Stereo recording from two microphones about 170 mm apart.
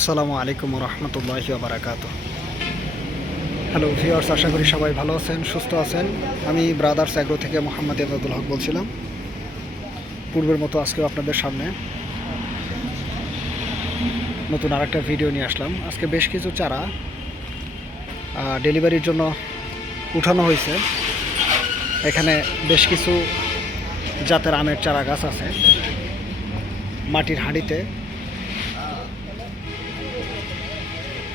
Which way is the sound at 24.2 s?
Centre (ahead or behind).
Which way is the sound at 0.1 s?
20° left (ahead or behind).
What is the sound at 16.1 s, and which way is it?
Speech, 10° right (ahead or behind).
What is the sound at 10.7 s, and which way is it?
Speech, 10° left (ahead or behind).